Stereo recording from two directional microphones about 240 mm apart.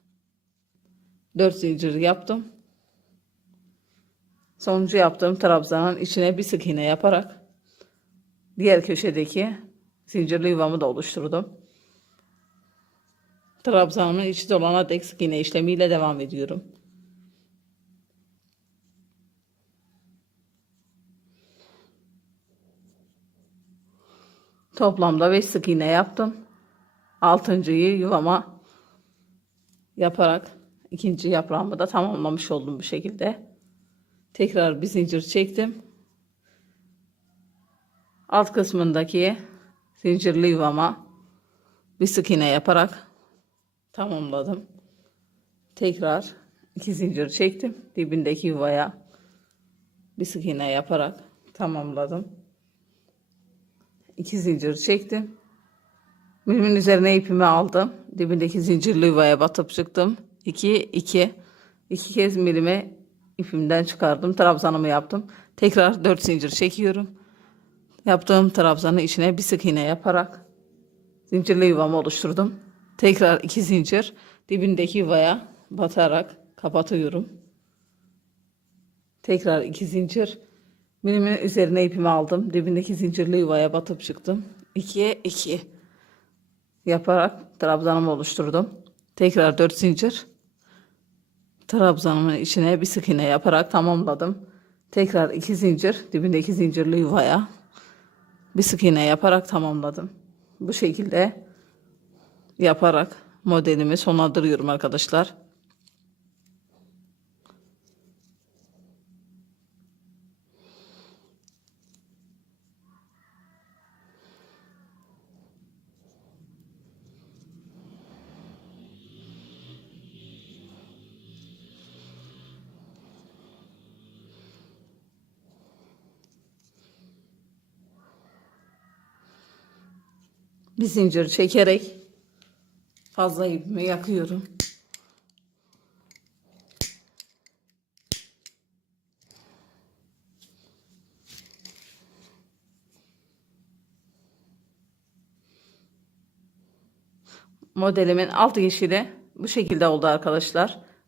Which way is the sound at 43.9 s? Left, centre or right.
Right.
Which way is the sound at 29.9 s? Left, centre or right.
Right.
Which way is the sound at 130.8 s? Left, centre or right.
Centre.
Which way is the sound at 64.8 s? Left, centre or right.
Centre.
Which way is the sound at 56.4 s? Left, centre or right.
Centre.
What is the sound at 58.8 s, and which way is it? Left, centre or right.
Speech, right.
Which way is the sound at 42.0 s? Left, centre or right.
Right.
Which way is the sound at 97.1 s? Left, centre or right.
Right.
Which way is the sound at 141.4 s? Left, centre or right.
Left.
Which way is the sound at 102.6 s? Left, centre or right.
Right.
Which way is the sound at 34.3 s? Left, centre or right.
Right.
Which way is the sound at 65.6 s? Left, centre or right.
Right.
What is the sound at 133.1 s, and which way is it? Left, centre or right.
Speech, right.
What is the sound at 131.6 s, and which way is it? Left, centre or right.
A woman's voice, right.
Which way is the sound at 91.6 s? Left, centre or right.
Right.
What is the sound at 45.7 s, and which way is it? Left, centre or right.
Speech, right.